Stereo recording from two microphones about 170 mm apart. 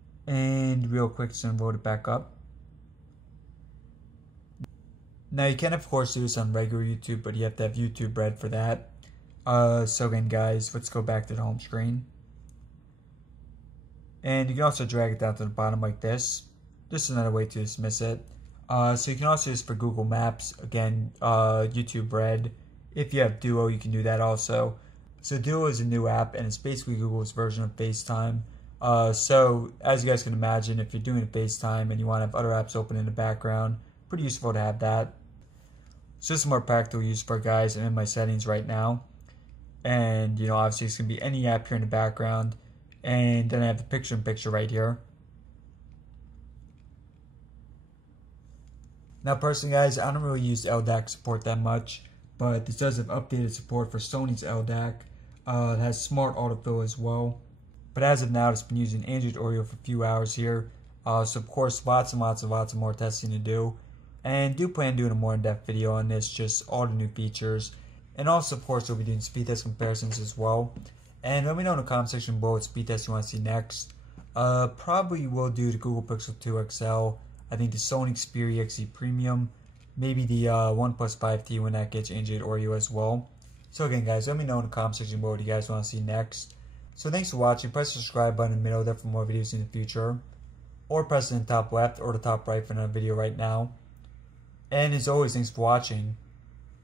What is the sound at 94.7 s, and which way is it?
Speech, 25° left (ahead or behind).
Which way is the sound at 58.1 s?
30° left (ahead or behind).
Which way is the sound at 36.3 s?
30° left (ahead or behind).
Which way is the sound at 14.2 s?
25° left (ahead or behind).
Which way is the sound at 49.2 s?
25° left (ahead or behind).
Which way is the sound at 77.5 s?
30° left (ahead or behind).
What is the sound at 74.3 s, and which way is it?
Speech, 40° left (ahead or behind).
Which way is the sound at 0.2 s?
25° left (ahead or behind).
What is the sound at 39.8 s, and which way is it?
Speech, 25° left (ahead or behind).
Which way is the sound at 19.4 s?
30° left (ahead or behind).